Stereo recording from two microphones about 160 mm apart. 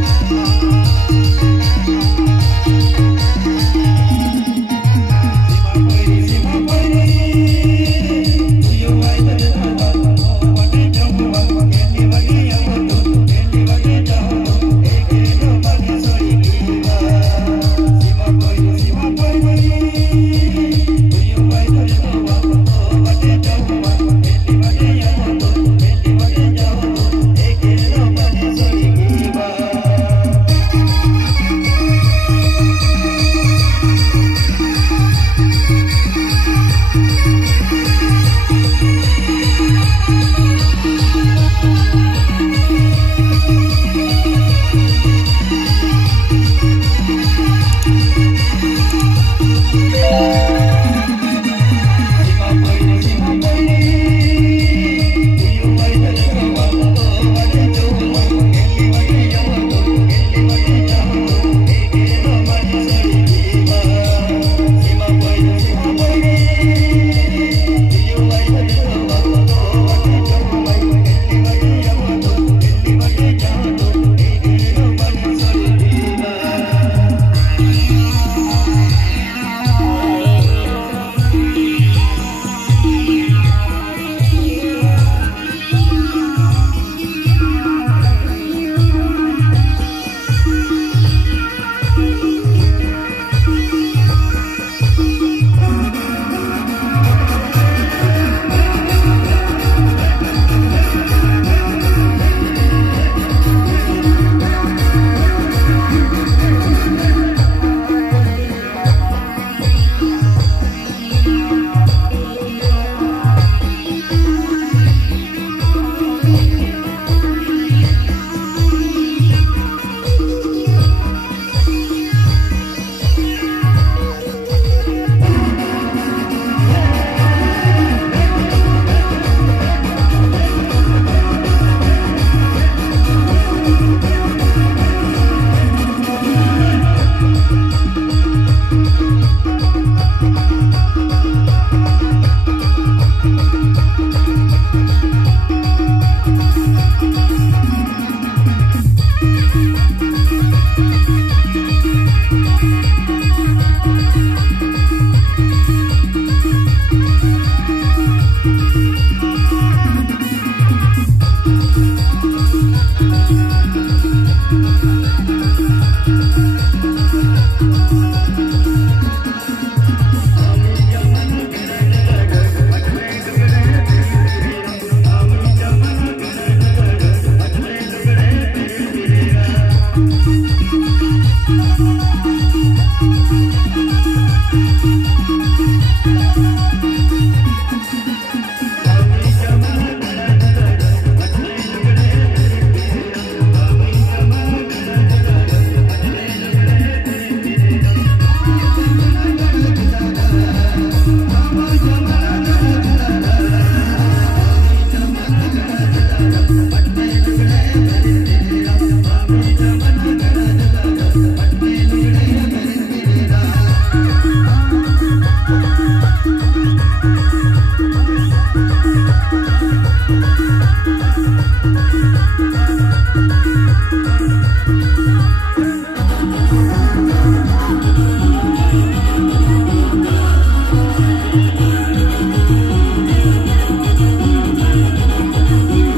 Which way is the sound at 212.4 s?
20° left (ahead or behind).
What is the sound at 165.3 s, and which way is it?
Music, 25° left (ahead or behind).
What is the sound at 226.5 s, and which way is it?
Music, 20° left (ahead or behind).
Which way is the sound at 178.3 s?
15° left (ahead or behind).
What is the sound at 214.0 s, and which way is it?
Music, 20° left (ahead or behind).